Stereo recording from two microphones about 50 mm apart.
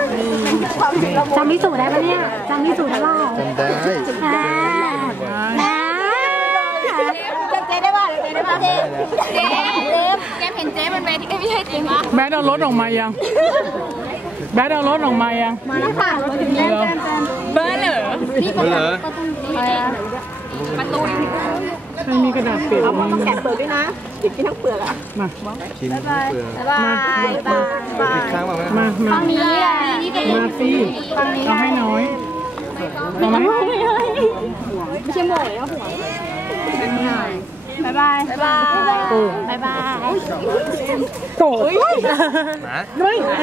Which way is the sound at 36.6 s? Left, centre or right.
Right.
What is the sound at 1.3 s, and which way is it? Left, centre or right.
Speech, right.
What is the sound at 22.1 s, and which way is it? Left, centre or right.
Speech, right.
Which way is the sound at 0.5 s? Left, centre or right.
Left.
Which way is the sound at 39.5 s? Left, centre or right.
Right.